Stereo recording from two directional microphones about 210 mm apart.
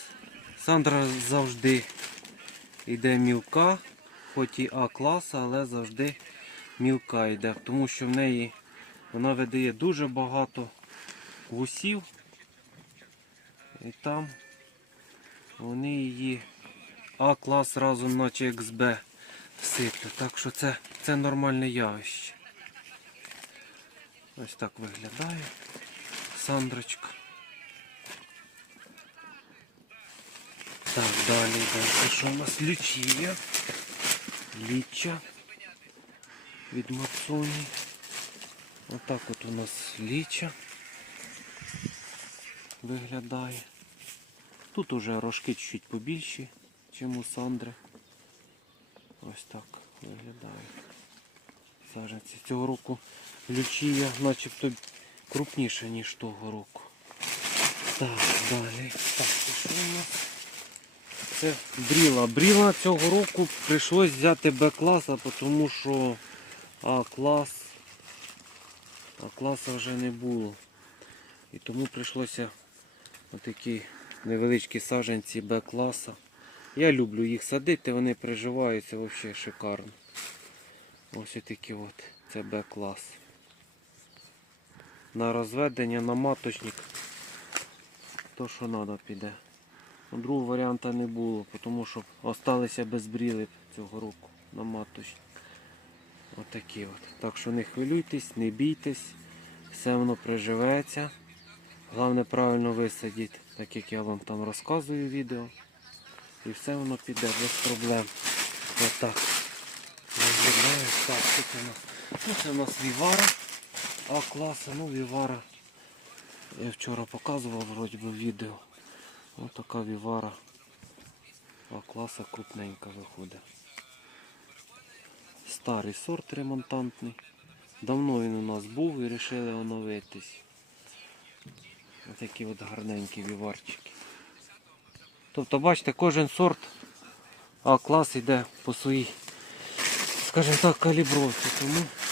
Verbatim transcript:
Сандра завжди йде мілка, хоч і А-класа, але завжди мілка йде, тому що в неї вона видає дуже багато вусів. І там вони її А-клас разом наче як з Б сиплять. Так що це, це нормальне явище. Ось так виглядає Сандрочка. Так, далі йде. Це що у нас? Лючія. Ліча від Мацуні. Отак от у нас ліча виглядає. Тут уже рожки чуть побільші, ніж у Сандри. Ось так виглядає. Саженці. Цього року лючія начебто крупніша, ніж того року. Так, далі. Так, що у нас? Це бріла. Бріла цього року прийшлось взяти Б-класа, тому що А-клас, А-класа вже не було. І тому прийшлося отакі невеличкі саджанці Б-класа. Я люблю їх садити, вони приживаються взагалі шикарно. Ось такі от, це Б-клас. На розведення, на маточник, то що треба піде. Другого варіанту не було, тому що залишилися без бріли цього року на маточник. Отакі от. Так що не хвилюйтесь, не бійтесь, все воно приживеться. Головне правильно висадити, так як я вам там розказую в відео. І все воно піде без проблем. Отак. Виглядає. Так, тут у нас. Ну, це у нас Вівара А-класа. Ну, Вівара. Я вчора показував вроді би в відео. Ось така Вівара А-класа крупненька виходить. Старий сорт ремонтантний. Давно він у нас був і вирішили оновитись. Ось такі от гарненькі віварчики. Тобто, бачите, кожен сорт А-клас йде по своїй, скажімо так, калібровці. Тому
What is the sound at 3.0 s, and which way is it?
Speech, 50° left (ahead or behind).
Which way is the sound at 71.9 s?
40° left (ahead or behind).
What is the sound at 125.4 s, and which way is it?
Speech, 35° left (ahead or behind).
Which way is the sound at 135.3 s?
25° left (ahead or behind).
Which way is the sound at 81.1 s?
45° left (ahead or behind).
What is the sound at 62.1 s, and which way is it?
Speech, 25° left (ahead or behind).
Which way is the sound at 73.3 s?
50° left (ahead or behind).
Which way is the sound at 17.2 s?
60° left (ahead or behind).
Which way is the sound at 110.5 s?
10° left (ahead or behind).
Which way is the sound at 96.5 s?
40° left (ahead or behind).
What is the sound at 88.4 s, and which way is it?
Speech, 35° left (ahead or behind).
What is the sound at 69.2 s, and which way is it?
Speech, 35° left (ahead or behind).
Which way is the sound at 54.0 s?
30° left (ahead or behind).